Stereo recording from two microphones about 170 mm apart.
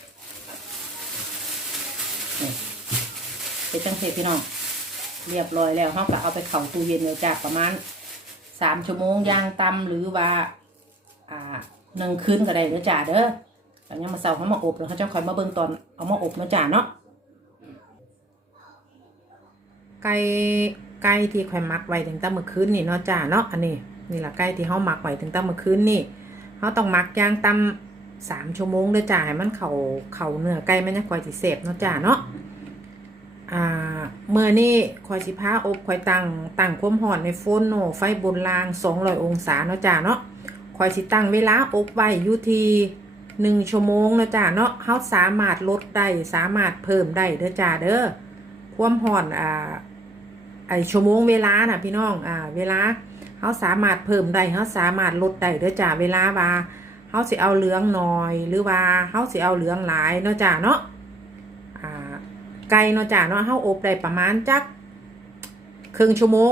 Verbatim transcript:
เป็นจังเสร็จพี่น้องเรียบร้อยแล้วเขาก็เอาไปเข่าตู้เย็นเลยจากประมาณสามชั่วโมงย่างตำหรือว่าอ่าหนึ่งคืนก็ได้เด้อจ่าเด้อตอนนี้มาเสาเขามาอบแล้วเขาจะคอยมาเบิ่งตอนเอามาอบนะจ่าเนาะไก่ไก่ที่คอยมักไว้ถึงตั้งเมื่อคืนนี่เนาะจ่าเนาะอันนี้นี่แหละไก่ที่เขามักไว้ถึงตั้งเมื่อคืนนี่เขาต้องมักย่างตำสามชั่วโมงเด้อจ่าให้มันเข่าเข่าเนื้อไก่ไม่น่าคอยสิเสพเนาะจ่าเนาะอ่าเมื่อนี่คอยสิผ้าอบคอยตั้งตั้งความร้อนในโฟนโนไฟบนรางสองร้อยองศาเนาะจ่าเนาะคอยสิตั้งเวลาอบไว้อยู่ที่หนึ่งชั่วโมงเนาะจ่าเนาะเขาสามารถลดได้สามารถเพิ่มได้เด้อจ่าเด้อความร้อนอ่าไอชั่วโมงเวลาน่ะพี่น้องอ่าเวลาเขาสามารถเพิ่มได้เขาสามารถลดได้เด้อจ่าเวลาว่าเขาสิเอาเหลืองหน่อยหรือว่าเขาสิเอาเหลืองหลายเนาะจ่าเนาะอ่าไก่เนาะจ่าเนาะเขาอบได้ประมาณจักครึ่งชั่วโมง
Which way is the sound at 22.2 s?
15° right (ahead or behind).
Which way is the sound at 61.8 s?
15° right (ahead or behind).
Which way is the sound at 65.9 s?
15° right (ahead or behind).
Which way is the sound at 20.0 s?
15° right (ahead or behind).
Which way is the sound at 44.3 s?
15° right (ahead or behind).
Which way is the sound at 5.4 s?
40° right (ahead or behind).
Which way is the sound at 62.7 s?
15° right (ahead or behind).